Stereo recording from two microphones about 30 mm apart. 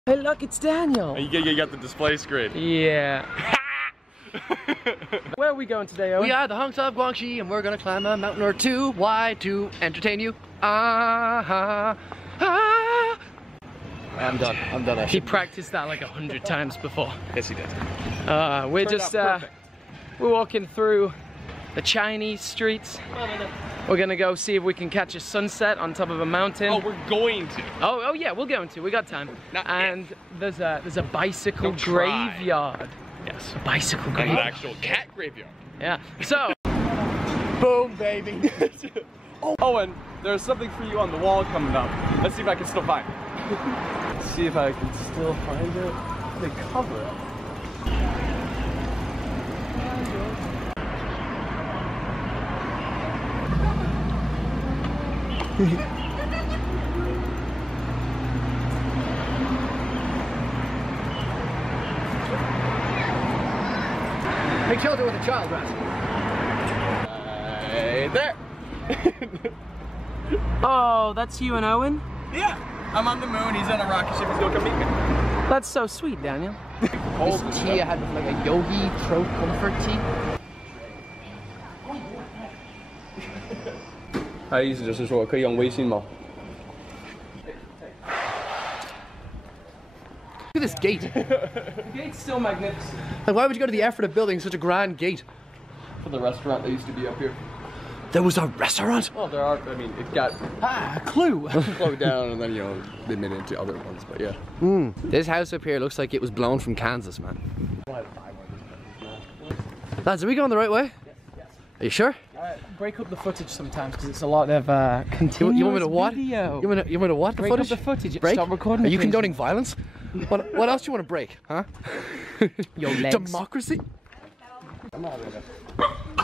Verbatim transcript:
Hey, look, it's Daniel. You got, you got the display screen. Yeah. Where are we going today, Owen? We are the hunks of Guangxi, and we're gonna climb a mountain or two. Why? To entertain you. Ah, ha, ah. I'm done. I'm done. He practiced that like a hundred times before. Yes, he did. Uh, we're Turned just uh, we're walking through the Chinese streets. We're gonna go see if we can catch a sunset on top of a mountain. Oh, we're going to. Oh, oh yeah, we're going to. We got time. Not and if. there's a there's a bicycle Don't graveyard. Try. Yes, a bicycle graveyard. An actual cat graveyard. Yeah. So. Boom, baby. Oh, Owen, there's something for you on the wall coming up. Let's see if I can still find it. Let's see if I can still find it. They cover it. Make shelter with a child rat. Right there. Oh, that's you and Owen? Yeah. I'm on the moon, he's on a rocket ship, he's gonna come meet me. That's so sweet, Daniel. This tea I had like a yogi throat comfort tea.他的意思就是说可以用微信吗 Look at this gate. The gate's still magnificent. Like, why would you go to the effort of building such a grand gate? For the restaurant that used to be up here. There was a restaurant? Well, there are, I mean, it got... Ah, a clue! Slowed down and then, you know, they made it into other ones, but yeah. Mm. This house up here looks like it was blown from Kansas, man. Lads, are we going the right way? Yes, yes. Are you sure? Uh, break up the footage sometimes because it's a lot of uh, continuous you, you want me to what? video. You want to, you want to what? The break footage? Up the footage. Break? Stop recording. Are you condoning violence? What, what else do you want to break, huh? Your legs. Democracy?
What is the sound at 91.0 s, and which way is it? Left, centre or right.
Speech, left.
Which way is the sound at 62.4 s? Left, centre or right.
Left.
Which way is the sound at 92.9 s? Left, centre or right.
Centre.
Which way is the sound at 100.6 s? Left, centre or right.
Left.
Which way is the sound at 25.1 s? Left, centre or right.
Centre.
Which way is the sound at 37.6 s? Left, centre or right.
Left.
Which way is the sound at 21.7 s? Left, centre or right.
Centre.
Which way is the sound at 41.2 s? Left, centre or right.
Centre.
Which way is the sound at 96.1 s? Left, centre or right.
Right.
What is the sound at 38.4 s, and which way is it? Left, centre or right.
Speech, right.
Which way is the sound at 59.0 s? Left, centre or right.
Left.